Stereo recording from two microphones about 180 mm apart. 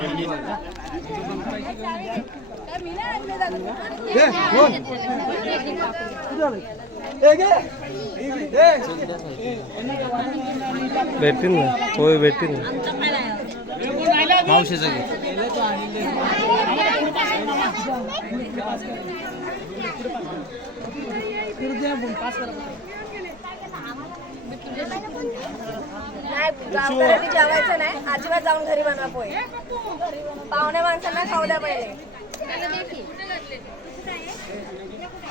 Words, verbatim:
भेटतील ना होय भेटतील ना मावशीचं घे नाही जेवायचं नाही अजिबात जाऊन घरी बनवा पोहे पाहुण्या माणसांना खाऊ द्या पहिले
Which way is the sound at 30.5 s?
10° right (ahead or behind).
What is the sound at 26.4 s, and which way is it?
Speech, 10° right (ahead or behind).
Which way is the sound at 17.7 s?
20° right (ahead or behind).